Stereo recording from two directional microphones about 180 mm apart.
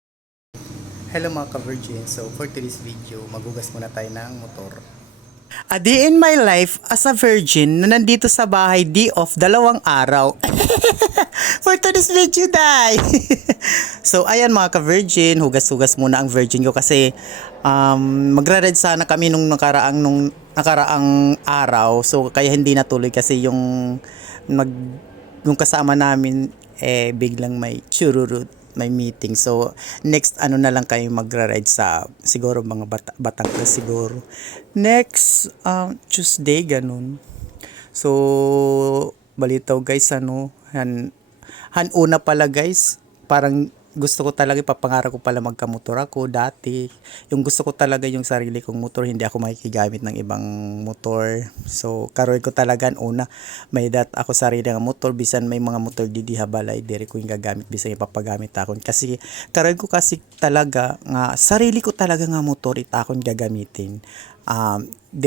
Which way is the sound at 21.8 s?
30° right (ahead or behind).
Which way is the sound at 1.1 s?
15° left (ahead or behind).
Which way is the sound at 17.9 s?
30° right (ahead or behind).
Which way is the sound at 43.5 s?
20° right (ahead or behind).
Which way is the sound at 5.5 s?
45° right (ahead or behind).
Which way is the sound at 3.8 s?
15° left (ahead or behind).